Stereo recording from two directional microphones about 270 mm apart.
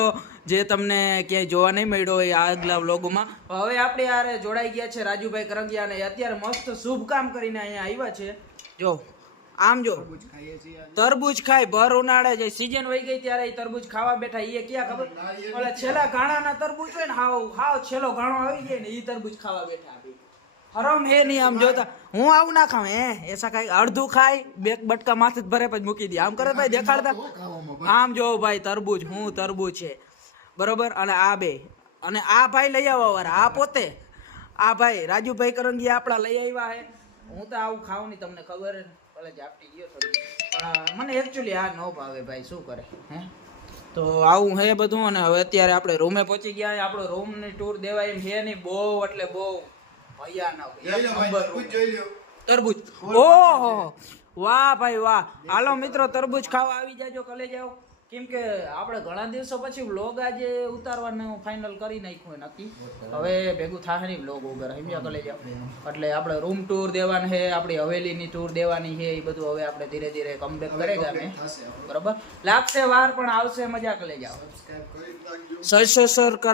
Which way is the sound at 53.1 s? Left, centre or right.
Centre.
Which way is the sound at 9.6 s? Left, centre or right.
Centre.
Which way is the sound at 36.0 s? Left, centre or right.
Centre.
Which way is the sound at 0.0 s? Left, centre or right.
Centre.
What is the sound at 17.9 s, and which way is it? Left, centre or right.
A man's voice, centre.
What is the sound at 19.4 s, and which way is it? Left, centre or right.
A man's voice, centre.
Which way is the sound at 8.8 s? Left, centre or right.
Right.